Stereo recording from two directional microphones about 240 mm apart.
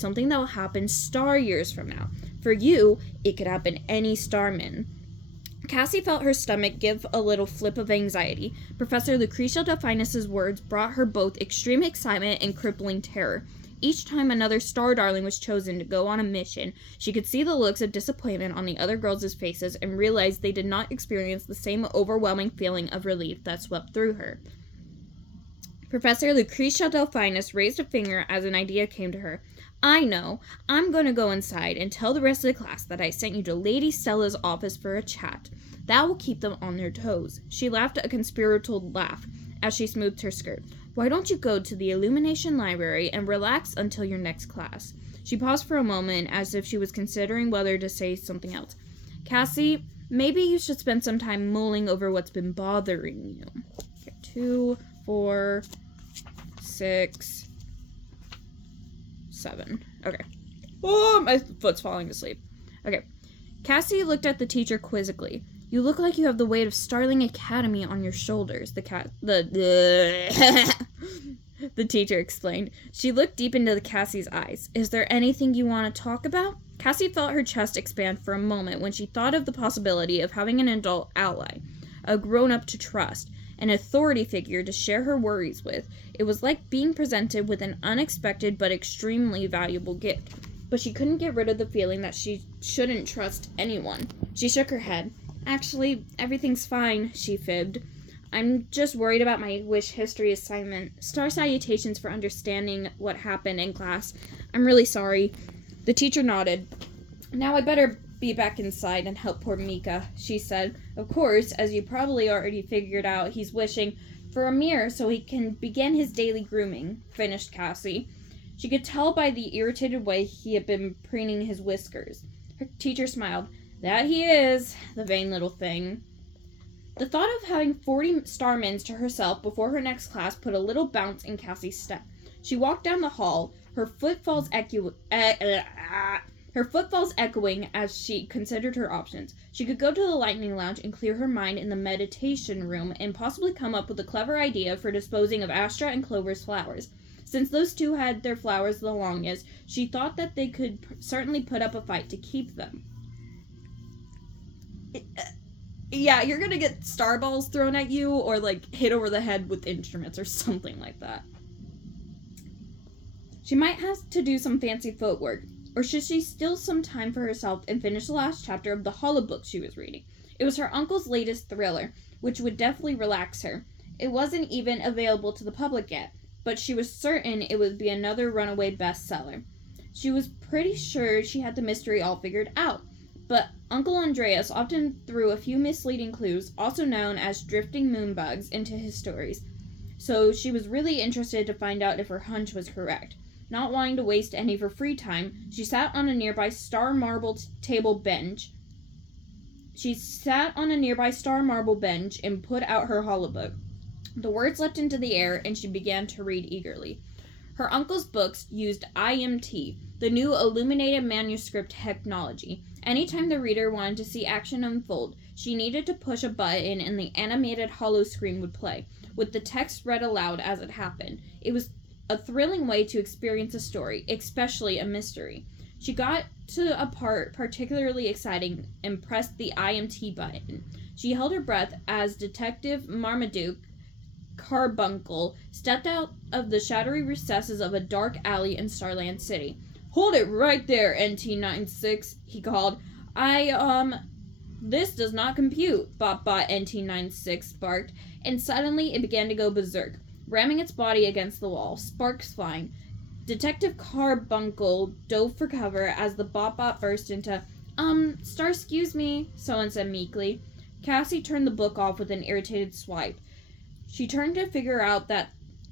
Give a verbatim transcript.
something that will happen star years from now. For you, it could happen any starman. Cassie felt her stomach give a little flip of anxiety. Professor Lucretia Delphinus's words brought her both extreme excitement and crippling terror. Each time another star darling was chosen to go on a mission, she could see the looks of disappointment on the other girls' faces and realized they did not experience the same overwhelming feeling of relief that swept through her. Professor Lucretia Delphinus raised a finger as an idea came to her. I know. I'm going to go inside and tell the rest of the class that I sent you to Lady Stella's office for a chat. That will keep them on their toes. She laughed a conspiratorial laugh as she smoothed her skirt. Why don't you go to the Illumination Library and relax until your next class? She paused for a moment as if she was considering whether to say something else. Cassie, maybe you should spend some time mulling over what's been bothering you. Okay, two, four, six, seven. Okay. Oh, my foot's falling asleep. Okay. Cassie looked at the teacher quizzically. You look like you have the weight of Starling Academy on your shoulders, the cat, the, the, the teacher explained. She looked deep into the Cassie's eyes. Is there anything you want to talk about? Cassie felt her chest expand for a moment when she thought of the possibility of having an adult ally, a grown-up to trust, an authority figure to share her worries with. It was like being presented with an unexpected but extremely valuable gift. But she couldn't get rid of the feeling that she shouldn't trust anyone. She shook her head. Actually, everything's fine, she fibbed. I'm just worried about my wish history assignment. Star salutations for understanding what happened in class. I'm really sorry. The teacher nodded. Now I better be back inside and help poor Mika, she said. Of course, as you probably already figured out, he's wishing for a mirror so he can begin his daily grooming, finished Cassie. She could tell by the irritated way he had been preening his whiskers. Her teacher smiled. That he is, the vain little thing. The thought of having forty starmans to herself before her next class put a little bounce in Cassie's step. She walked down the hall, her footfalls echo- uh, uh, uh, her footfalls echoing as she considered her options. She could go to the Lightning Lounge and clear her mind in the meditation room and possibly come up with a clever idea for disposing of Astra and Clover's flowers. Since those two had their flowers the longest, she thought that they could p- certainly put up a fight to keep them. Yeah, you're gonna get star balls thrown at you or, like, hit over the head with instruments or something like that. She might have to do some fancy footwork, or should she steal some time for herself and finish the last chapter of the Hollow book she was reading? It was her uncle's latest thriller, which would definitely relax her. It wasn't even available to the public yet, but she was certain it would be another runaway bestseller. She was pretty sure she had the mystery all figured out. But Uncle Andreas often threw a few misleading clues, also known as drifting moonbugs, into his stories. So she was really interested to find out if her hunch was correct. Not wanting to waste any of her free time, she sat on a nearby star marble t- table bench. She sat on a nearby star marble bench and put out her hollow book. The words leapt into the air, and she began to read eagerly. Her uncle's books used I M T, the new illuminated manuscript technology. Anytime the reader wanted to see action unfold, she needed to push a button and the animated hollow screen would play, with the text read aloud as it happened. It was a thrilling way to experience a story, especially a mystery. She got to a part particularly exciting and pressed the I M T button. She held her breath as Detective Marmaduke Carbuncle stepped out of the shadowy recesses of a dark alley in Starland City. Hold it right there, N T ninety-six, he called. I, um, this does not compute, Bot-Bot N T ninety-six barked, and suddenly it began to go berserk, ramming its body against the wall, sparks flying. Detective Carbuncle dove for cover as the Bot-Bot burst into, Um, star excuse me, someone said meekly. Cassie turned the book off with an irritated swipe. She turned to figure out that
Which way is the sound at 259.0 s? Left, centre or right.
Left.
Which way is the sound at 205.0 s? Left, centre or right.
Centre.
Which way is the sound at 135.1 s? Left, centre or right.
Centre.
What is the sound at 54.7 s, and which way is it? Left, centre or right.
Speech, left.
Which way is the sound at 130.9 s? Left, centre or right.
Centre.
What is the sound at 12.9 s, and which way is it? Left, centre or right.
A woman's voice, centre.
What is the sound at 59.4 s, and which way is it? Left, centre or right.
A woman's voice, centre.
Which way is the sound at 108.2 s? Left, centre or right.
Centre.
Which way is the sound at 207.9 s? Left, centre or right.
Centre.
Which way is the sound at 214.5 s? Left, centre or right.
Left.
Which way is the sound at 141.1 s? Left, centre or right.
Left.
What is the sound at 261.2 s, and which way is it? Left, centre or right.
Speech, left.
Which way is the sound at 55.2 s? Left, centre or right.
Centre.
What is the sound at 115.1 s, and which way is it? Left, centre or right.
A woman's voice, centre.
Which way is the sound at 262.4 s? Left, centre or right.
Centre.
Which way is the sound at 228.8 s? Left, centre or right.
Centre.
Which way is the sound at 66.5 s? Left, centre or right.
Centre.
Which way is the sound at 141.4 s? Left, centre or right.
Centre.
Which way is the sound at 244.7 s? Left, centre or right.
Centre.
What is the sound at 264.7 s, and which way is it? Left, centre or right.
Speech, centre.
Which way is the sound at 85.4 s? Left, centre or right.
Centre.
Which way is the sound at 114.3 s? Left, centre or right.
Left.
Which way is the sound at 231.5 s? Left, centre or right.
Centre.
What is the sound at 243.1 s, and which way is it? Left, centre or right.
A woman's voice, centre.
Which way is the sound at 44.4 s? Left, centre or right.
Centre.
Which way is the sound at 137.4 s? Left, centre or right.
Centre.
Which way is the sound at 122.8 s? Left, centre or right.
Centre.